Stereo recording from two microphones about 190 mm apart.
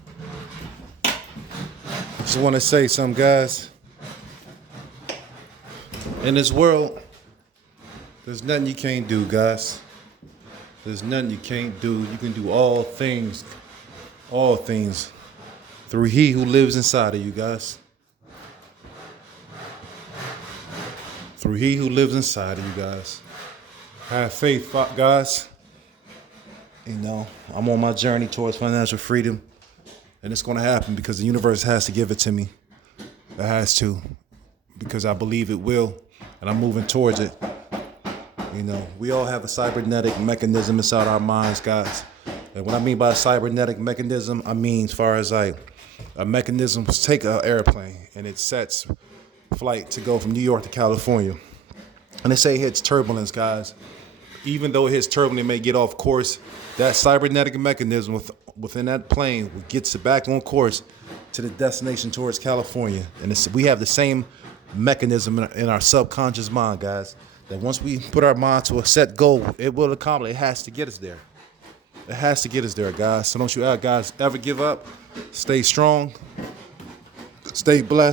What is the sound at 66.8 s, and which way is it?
A man's voice, 15° right (ahead or behind).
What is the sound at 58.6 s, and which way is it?
A man's voice, 25° right (ahead or behind).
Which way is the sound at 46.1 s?
35° right (ahead or behind).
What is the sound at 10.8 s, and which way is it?
Speech, 35° right (ahead or behind).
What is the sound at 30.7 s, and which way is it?
Speech, 40° right (ahead or behind).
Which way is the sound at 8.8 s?
60° right (ahead or behind).